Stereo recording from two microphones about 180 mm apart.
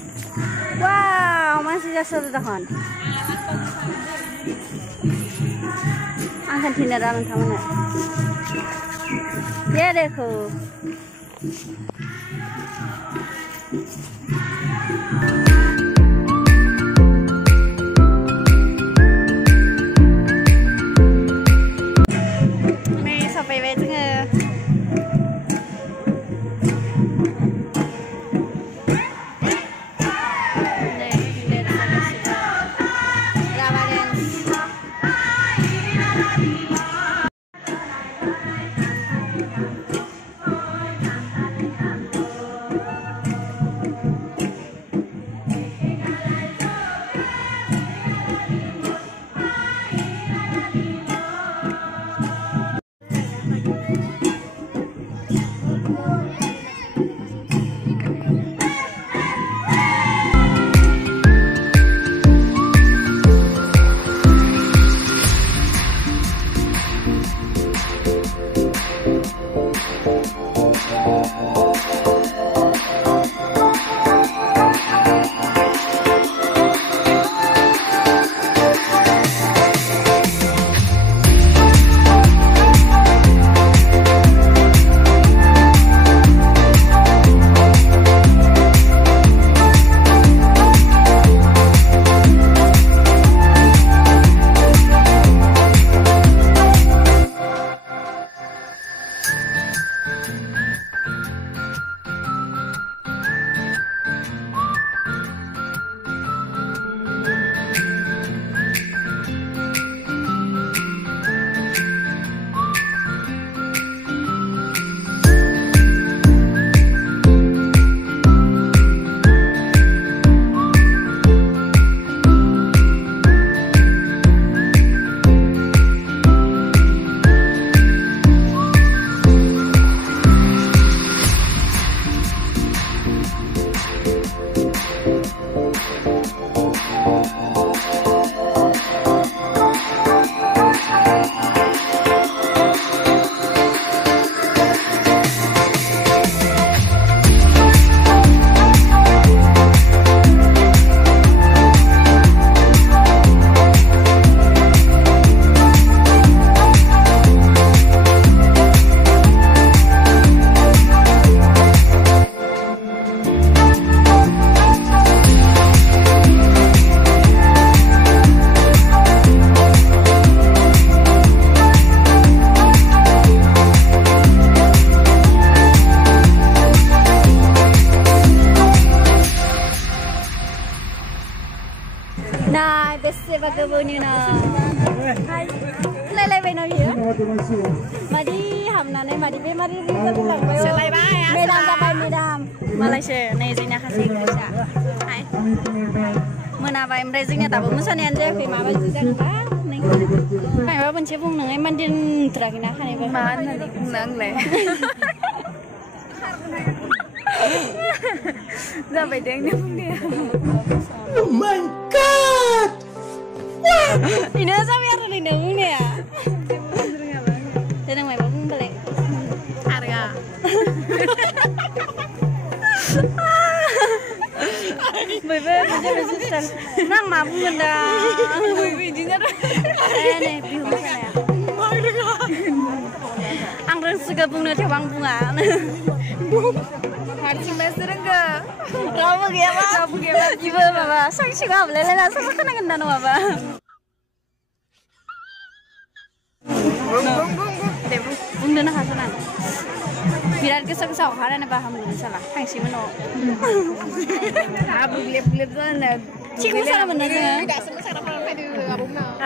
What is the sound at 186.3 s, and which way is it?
Music, 10° right (ahead or behind).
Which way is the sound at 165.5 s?
5° left (ahead or behind).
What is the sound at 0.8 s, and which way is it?
Cat, centre (ahead or behind).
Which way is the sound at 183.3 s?
35° right (ahead or behind).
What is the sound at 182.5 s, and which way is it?
Music, 10° right (ahead or behind).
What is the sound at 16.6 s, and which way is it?
Music, centre (ahead or behind).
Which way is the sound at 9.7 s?
Centre (ahead or behind).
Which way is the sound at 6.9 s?
Centre (ahead or behind).